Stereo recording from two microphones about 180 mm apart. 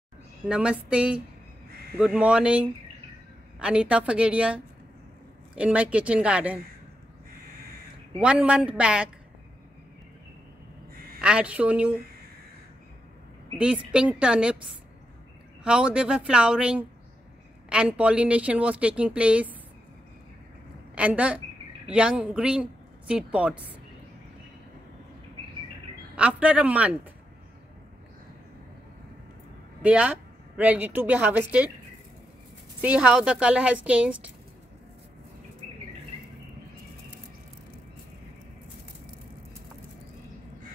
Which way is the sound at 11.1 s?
5° right (ahead or behind).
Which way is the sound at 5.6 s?
5° right (ahead or behind).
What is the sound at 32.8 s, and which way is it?
A woman's voice, 5° right (ahead or behind).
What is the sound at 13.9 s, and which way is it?
Speech, 5° right (ahead or behind).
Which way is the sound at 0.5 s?
5° right (ahead or behind).